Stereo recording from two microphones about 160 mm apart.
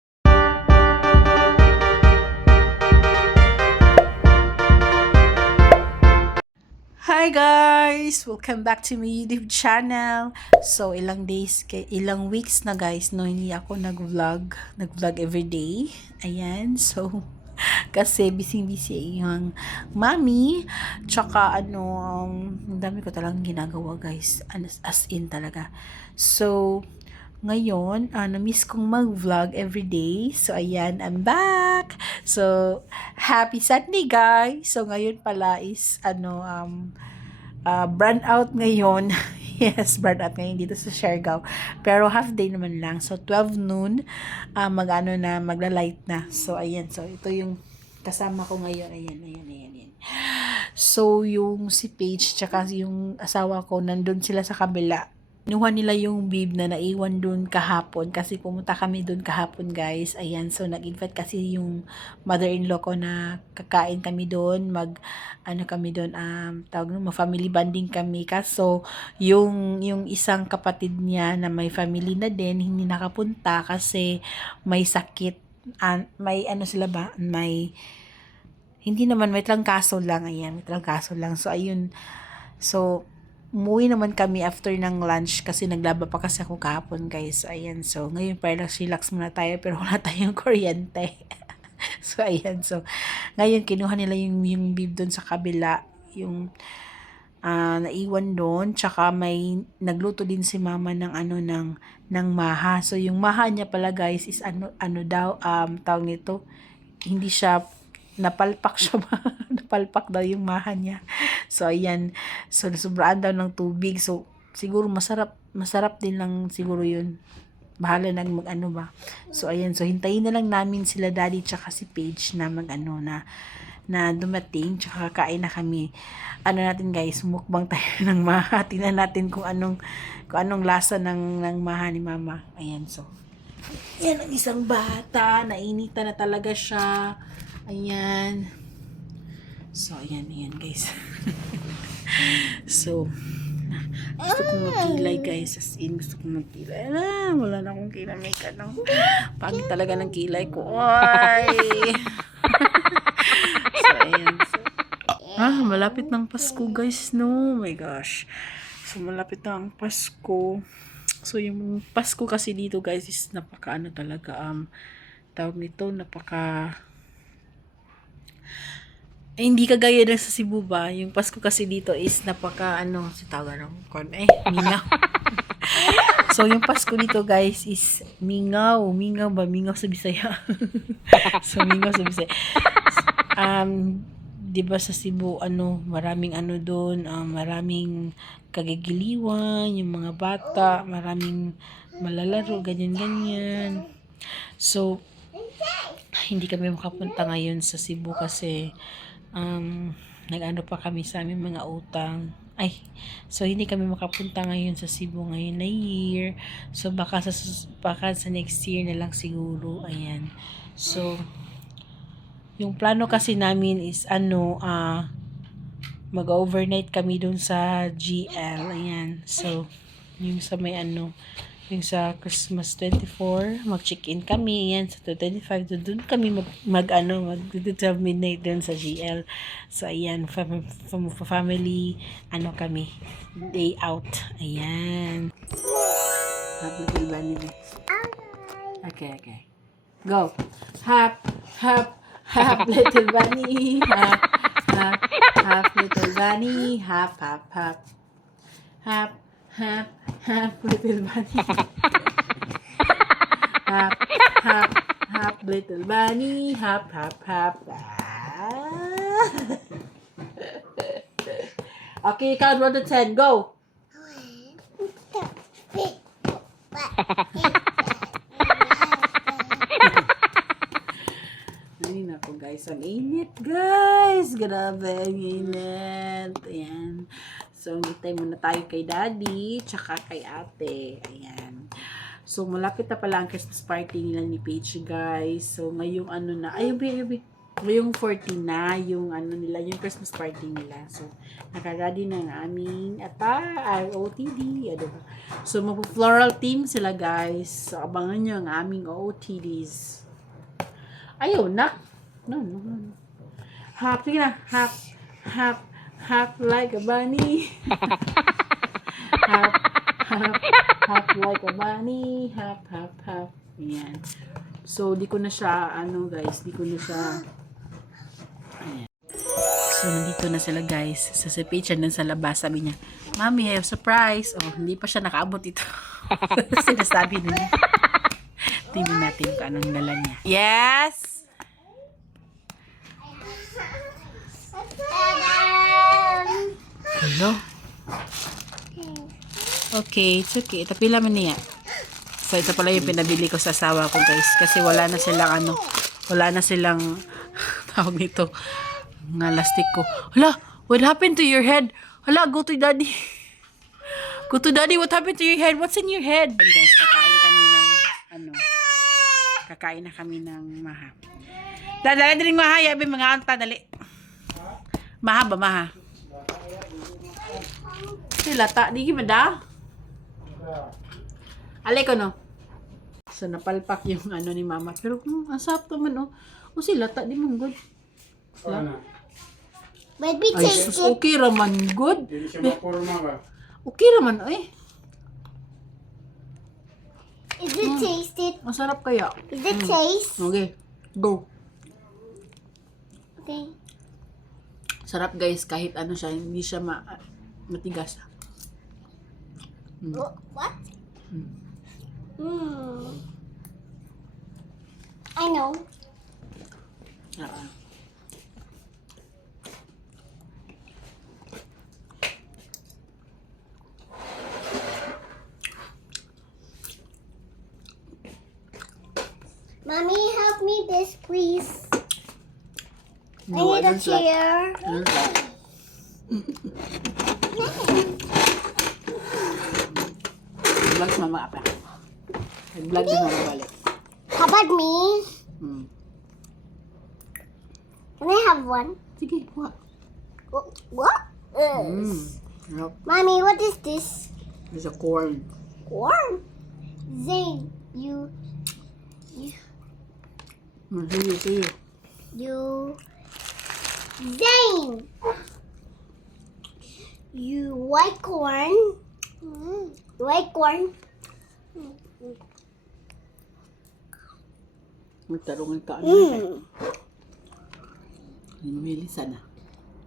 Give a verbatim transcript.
Hi guys! Welcome back to my YouTube channel. So, ilang days, kay ilang weeks na guys, no, hindi ako nag-vlog. Nag-vlog everyday. Ayan. So, kasi busy-busy yung mommy. Tsaka, ano, um, dami ko talagang ginagawa guys. As in talaga. So, ngayon, uh, na-miss kong mag-vlog everyday. So, ayan, I'm back! So, happy Sunday, guys! So, ngayon pala is, ano, um, uh, brand out ngayon. Yes, brand out ngayon dito sa Siargao. Pero half day naman lang. So, twelve noon, uh, mag-ano na, magla-light na. So, ayan. So, ito yung kasama ko ngayon. Ayan, ayan, ayan, ayan. So, yung si Paige, tsaka yung asawa ko, nandun sila sa kabila. Inuha nila yung bib na naiwan dun kahapon kasi pumunta kami dun kahapon guys. Ayan, so nag-invite kasi yung mother-in-law ko na kakain kami dun, mag ano kami dun, um, tawag nung family bonding kami. Kaso yung, yung isang kapatid niya na may family na din, hindi nakapunta kasi may sakit. Uh, may ano sila ba? May, hindi naman, may trangkaso lang. Ayan, may trangkaso lang. So ayun, so umuwi naman kami after ng lunch kasi naglaba pa kasi ako kahapon guys. Ayan, so ngayon para relax muna tayo pero wala tayong kuryente. So ayan, so ngayon kinuha nila yung, yung bib doon sa kabila, yung uh, naiwan doon, tsaka may nagluto din si mama ng ano ng ng maha. So yung maha niya pala guys is ano ano daw um tawag nito, hindi siya napalpak siya ba? Napalpak daw yung maha niya. So, ayan. So, nasubraan daw ng tubig. So, siguro masarap. Masarap din lang siguro yun. Bahala na mag-ano ba. So, ayan. So, hintayin na lang namin sila daddy tsaka si Paige na mag-ano na na dumating. Tsaka kain na kami. Ano natin guys, mukbang tayo ng maha. Tingnan natin kung anong kung anong lasa ng, ng maha ni mama. Ayan. So, yan ang isang bata. Nainita na talaga siya. Ayan. So, ayan, ayan, guys. So, gusto kong magkilay, guys. As in, gusto kong magkilay. Ah, wala na akong kilay. May ka, no? Pagod talaga ng kilay ko. Ay! So, ayan. So, ah, malapit ng Pasko, guys, no? Oh my gosh. So, malapit na ang Pasko. So, yung Pasko kasi dito, guys, is napaka, ano talaga, um, tawag nito, napaka... Eh, hindi kagaya na sa Cebu ba? Yung Pasko kasi dito is napaka ano, si tawag ng kon eh, mingaw. So yung Pasko dito guys is mingaw, mingaw ba? Mingaw sa Bisaya. So mingaw sa Bisaya. Um, 'di ba sa Cebu ano, maraming ano doon, um, maraming kagigiliwan, yung mga bata, maraming malalaro, ganyan-ganyan. So hindi kami makapunta ngayon sa Cebu kasi um, nag-ano pa kami sa aming mga utang. Ay, so hindi kami makapunta ngayon sa Cebu ngayon na year. So baka sa, baka sa next year na lang siguro. Ayan. So, yung plano kasi namin is ano, uh, mag-overnight kami dun sa G L. Ayan. So, yung sa may ano, yung sa Christmas twenty-four, mag-check-in kami, yan, sa twenty-five, doon kami mag, mag ano, mag-twelve midnight doon sa G L. So, ayan, fam- fam- family, ano kami, day out, ayan. Happy birthday. Okay, okay. Go. Hop, hop, hop, little bunny. Hop, hop, hop, little bunny. Hop, hop, hop. Hop, hop, hop, little bunny. Hop, hop, hop, little bunny. Hop, hop, hop. Okay, count one to ten. Go. Ay, naku guys, ang init guys. Grabe, ang init. Ayan. So, ngitay muna tayo kay daddy, tsaka kay ate. Ayan. So, malapit na pala ang Christmas party nila ni Paige guys. So, ngayong ano na, ay, yung, ngayong fourteen na, yung ano nila, yung Christmas party nila. So, nakaready na ng aming ata, R O T D. Ya, diba? So, mag-floral team sila guys. So, abangan nyo ang aming O O T Ds. Ayaw na. No, no, no. Hop, sige na. Hop, hop, hop like a bunny. Hop, hop, hop like a bunny. Hop, hop, hop. Ayan. So, di ko na siya, ano guys, di ko na siya, ayan. So, nandito na sila guys. Sa si Paige nandun sa labas. Sabi niya, Mommy, I have surprise. Oh, hindi pa siya nakaabot ito. Sinasabi niya. Tingnan natin kung anong dala niya. Yes! Hello? Okay, it's okay. Tapi laman niya. So, ito pala yung pinabili ko sa asawa ko guys. Kasi wala na silang ano, wala na silang tawag nito, nga lastik ko. Hala, what happened to your head? Hala, go to daddy. Go to daddy, what happened to your head? What's in your head? And guys, kakain kami ng ano, kakain na kami ng maha. Dala din maha, yabi mga anta, dali. Maha ba, maha? Sila ta, di gimada? Alay ko no. So, napalpak yung ano ni mama. Pero, hmm, asap naman oh. O sila ta, di man good. Baby, ay, sus, okay raman good. Okay raman, eh. Is it hmm. tasted? Masarap kaya. Is it hmm. taste? Okay, go. Okay. Sarap guys, kahit ano siya, hindi siya ma matigas. Hmm. What? Hmm. Hmm. I know. Uh-uh. Mommy, help me this, please. No, I need I a chair. Like... Vlog mama apa? Vlog na mama balik. How about me? Hmm. Can I have one? Sige, what? What is? Mm, yep. Mommy, what is this? It's a corn. Corn? Zane, you... You... Mm, see you, see you. You... Zane! You like corn? Mm. You like corn? Mm. Magtarungan ka. Mm. Numili sana.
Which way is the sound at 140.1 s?
20° right (ahead or behind).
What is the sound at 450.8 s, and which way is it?
Speech, 90° right.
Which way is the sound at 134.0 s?
45° right (ahead or behind).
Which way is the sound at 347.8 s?
Centre (ahead or behind).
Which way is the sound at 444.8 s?
15° right (ahead or behind).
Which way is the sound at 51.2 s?
10° left (ahead or behind).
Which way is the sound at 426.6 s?
90° left.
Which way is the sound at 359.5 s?
5° left (ahead or behind).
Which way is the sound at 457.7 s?
20° left (ahead or behind).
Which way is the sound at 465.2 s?
10° right (ahead or behind).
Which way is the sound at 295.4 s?
5° right (ahead or behind).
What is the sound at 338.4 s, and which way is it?
Crumpling, 35° left (ahead or behind).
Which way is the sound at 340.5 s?
40° left (ahead or behind).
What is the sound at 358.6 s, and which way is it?
Baby cry, 55° left (ahead or behind).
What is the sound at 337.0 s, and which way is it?
Speech, 25° left (ahead or behind).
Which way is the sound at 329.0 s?
10° left (ahead or behind).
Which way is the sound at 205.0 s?
10° left (ahead or behind).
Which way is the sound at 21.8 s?
5° right (ahead or behind).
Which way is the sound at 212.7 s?
10° left (ahead or behind).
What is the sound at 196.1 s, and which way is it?
Speech, 10° left (ahead or behind).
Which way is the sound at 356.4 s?
50° left (ahead or behind).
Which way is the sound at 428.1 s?
90° left.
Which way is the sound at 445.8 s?
25° left (ahead or behind).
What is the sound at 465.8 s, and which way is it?
Speech, 40° left (ahead or behind).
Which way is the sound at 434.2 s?
20° left (ahead or behind).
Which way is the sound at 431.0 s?
10° right (ahead or behind).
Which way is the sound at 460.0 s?
25° left (ahead or behind).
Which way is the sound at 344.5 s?
20° left (ahead or behind).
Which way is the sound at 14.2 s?
5° left (ahead or behind).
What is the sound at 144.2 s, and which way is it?
Speech, 45° left (ahead or behind).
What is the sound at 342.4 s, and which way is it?
Speech, 15° left (ahead or behind).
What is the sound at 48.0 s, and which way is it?
A woman's voice, 45° right (ahead or behind).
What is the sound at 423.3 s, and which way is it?
A child's voice, 40° left (ahead or behind).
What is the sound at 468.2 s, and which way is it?
A woman's voice, 20° right (ahead or behind).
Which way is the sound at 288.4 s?
10° right (ahead or behind).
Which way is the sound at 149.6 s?
5° right (ahead or behind).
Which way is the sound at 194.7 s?
5° left (ahead or behind).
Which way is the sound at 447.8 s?
15° left (ahead or behind).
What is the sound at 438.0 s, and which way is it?
A child's voice, 15° left (ahead or behind).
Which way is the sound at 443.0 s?
20° left (ahead or behind).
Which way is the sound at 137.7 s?
25° right (ahead or behind).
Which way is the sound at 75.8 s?
20° left (ahead or behind).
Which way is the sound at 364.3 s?
45° left (ahead or behind).